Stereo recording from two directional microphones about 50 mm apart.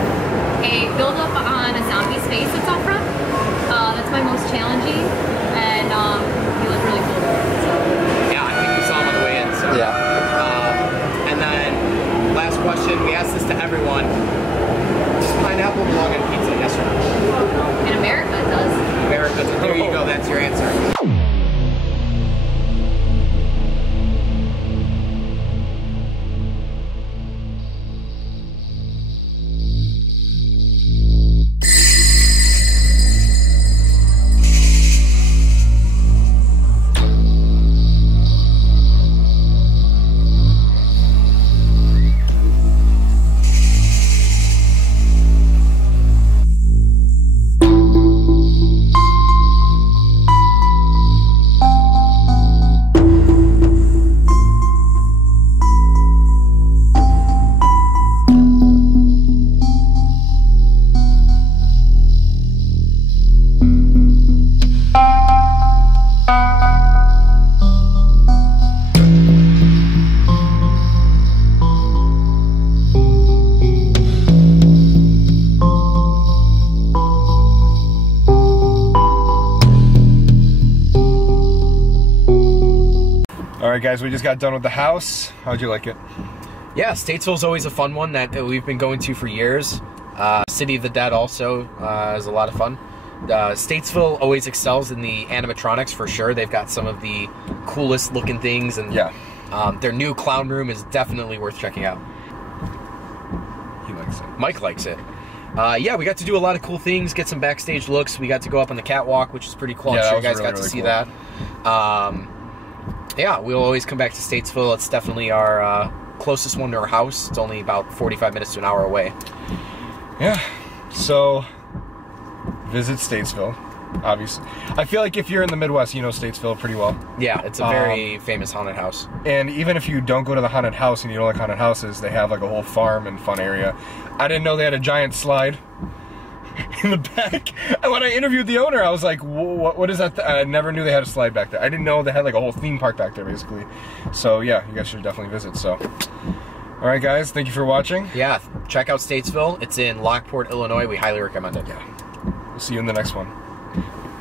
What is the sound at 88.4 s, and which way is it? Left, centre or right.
Speech, centre.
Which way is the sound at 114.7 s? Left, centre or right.
Centre.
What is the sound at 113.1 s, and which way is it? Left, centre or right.
Speech, centre.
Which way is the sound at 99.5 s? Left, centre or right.
Centre.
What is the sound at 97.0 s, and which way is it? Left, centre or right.
Speech, centre.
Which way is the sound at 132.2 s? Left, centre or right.
Centre.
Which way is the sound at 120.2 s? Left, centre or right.
Left.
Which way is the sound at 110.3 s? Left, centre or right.
Centre.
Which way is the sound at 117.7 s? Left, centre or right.
Centre.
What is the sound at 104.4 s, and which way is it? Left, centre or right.
Speech, centre.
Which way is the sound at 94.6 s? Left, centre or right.
Centre.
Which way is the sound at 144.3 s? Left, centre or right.
Centre.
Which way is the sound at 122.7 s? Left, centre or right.
Centre.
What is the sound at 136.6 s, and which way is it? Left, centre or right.
Speech, centre.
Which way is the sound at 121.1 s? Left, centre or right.
Centre.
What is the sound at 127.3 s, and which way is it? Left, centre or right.
Speech, centre.